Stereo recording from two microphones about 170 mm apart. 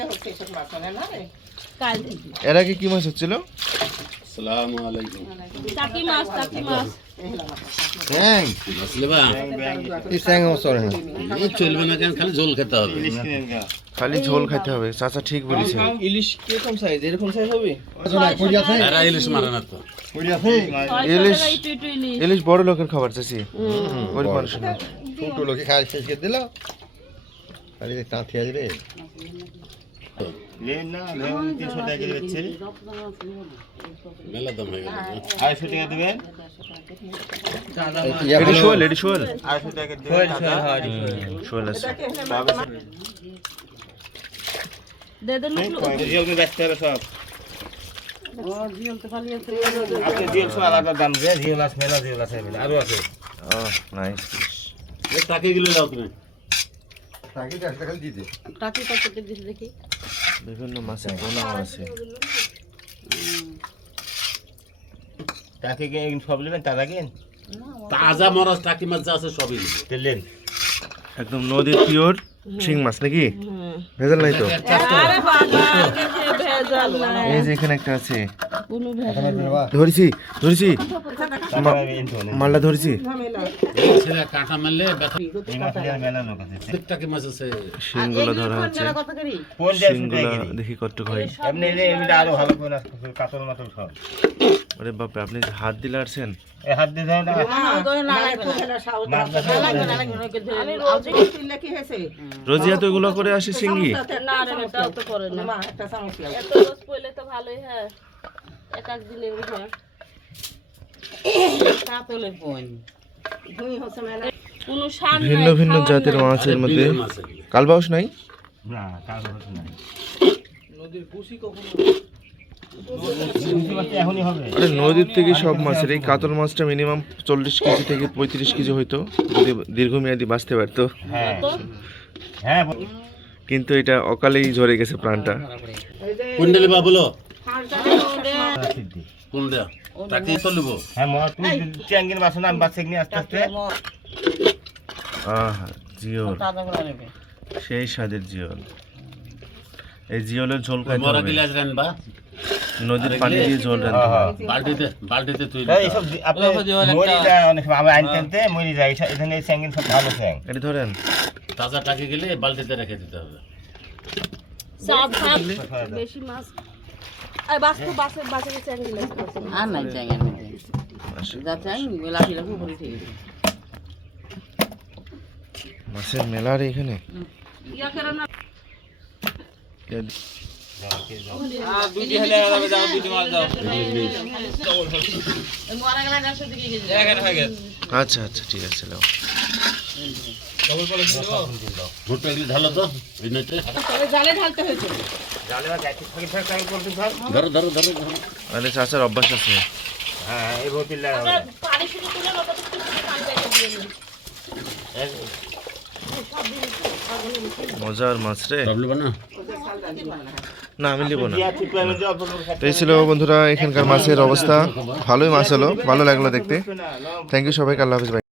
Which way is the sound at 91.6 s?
75° left (ahead or behind).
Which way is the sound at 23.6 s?
20° left (ahead or behind).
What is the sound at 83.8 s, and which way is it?
Speech, 60° left (ahead or behind).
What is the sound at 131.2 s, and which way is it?
Speech, 15° left (ahead or behind).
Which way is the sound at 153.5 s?
Centre (ahead or behind).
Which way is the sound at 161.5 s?
35° left (ahead or behind).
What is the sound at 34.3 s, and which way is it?
Speech, 60° left (ahead or behind).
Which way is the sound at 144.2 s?
35° left (ahead or behind).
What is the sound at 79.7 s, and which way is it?
Chopping, 20° left (ahead or behind).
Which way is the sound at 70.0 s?
90° left.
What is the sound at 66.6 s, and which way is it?
Speech, 45° left (ahead or behind).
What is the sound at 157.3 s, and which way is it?
A man's voice, 65° left (ahead or behind).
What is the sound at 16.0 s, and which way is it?
Speech, 35° right (ahead or behind).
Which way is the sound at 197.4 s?
90° left.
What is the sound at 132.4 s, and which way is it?
Speech, 15° left (ahead or behind).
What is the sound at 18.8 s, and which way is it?
A man's voice, 35° left (ahead or behind).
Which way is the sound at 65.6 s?
50° left (ahead or behind).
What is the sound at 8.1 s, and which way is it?
Speech, 45° left (ahead or behind).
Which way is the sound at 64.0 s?
45° left (ahead or behind).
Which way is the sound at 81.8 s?
35° left (ahead or behind).